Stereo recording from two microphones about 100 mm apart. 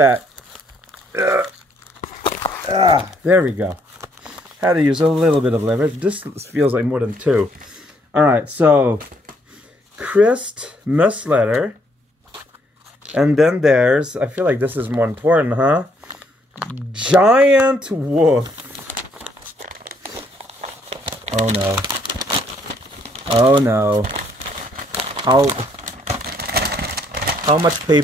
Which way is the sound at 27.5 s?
50° right (ahead or behind).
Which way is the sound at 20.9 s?
90° right.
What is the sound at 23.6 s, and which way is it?
Speech, 25° right (ahead or behind).